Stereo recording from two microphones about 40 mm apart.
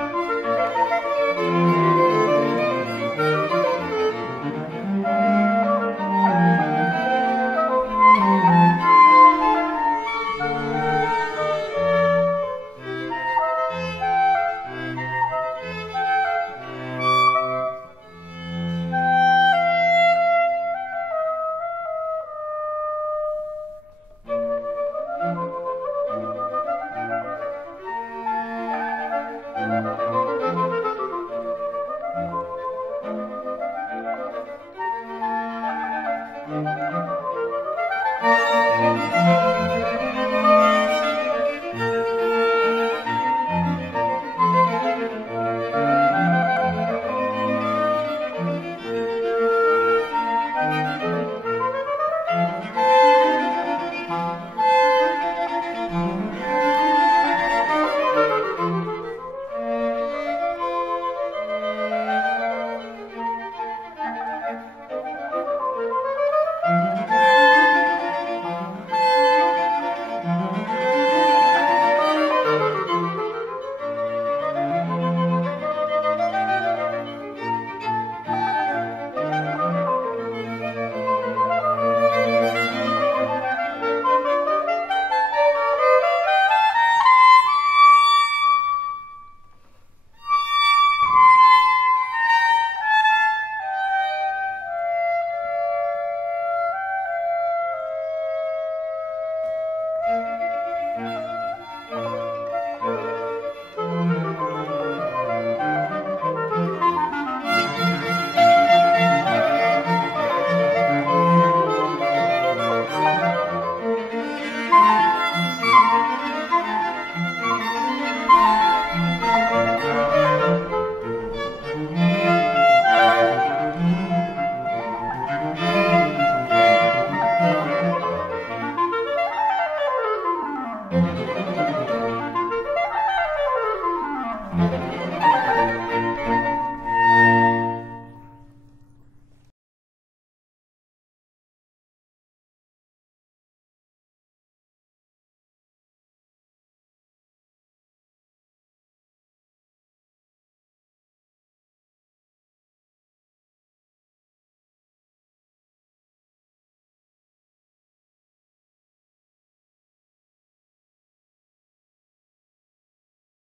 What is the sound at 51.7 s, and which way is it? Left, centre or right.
Music, left.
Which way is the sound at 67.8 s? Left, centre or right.
Centre.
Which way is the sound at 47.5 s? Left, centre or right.
Centre.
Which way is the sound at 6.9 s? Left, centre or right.
Right.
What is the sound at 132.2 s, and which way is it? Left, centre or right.
Clarinet, left.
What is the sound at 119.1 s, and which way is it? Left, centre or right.
Music, right.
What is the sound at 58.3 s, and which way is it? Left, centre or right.
Music, right.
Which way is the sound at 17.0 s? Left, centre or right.
Left.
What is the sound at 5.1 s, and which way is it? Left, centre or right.
Flute, centre.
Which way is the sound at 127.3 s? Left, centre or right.
Centre.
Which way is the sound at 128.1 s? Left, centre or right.
Centre.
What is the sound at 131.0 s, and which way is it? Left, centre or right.
Music, right.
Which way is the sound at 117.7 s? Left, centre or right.
Right.